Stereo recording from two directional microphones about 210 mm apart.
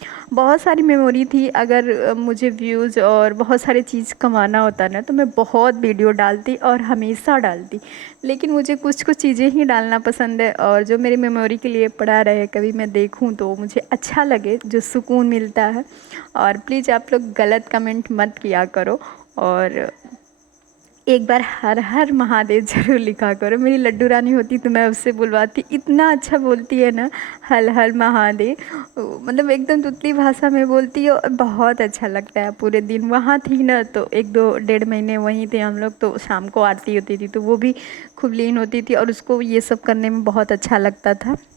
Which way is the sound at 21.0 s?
40° right (ahead or behind).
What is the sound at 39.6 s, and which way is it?
A woman's voice, 40° right (ahead or behind).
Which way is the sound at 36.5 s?
30° right (ahead or behind).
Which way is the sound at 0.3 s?
40° right (ahead or behind).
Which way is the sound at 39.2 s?
25° right (ahead or behind).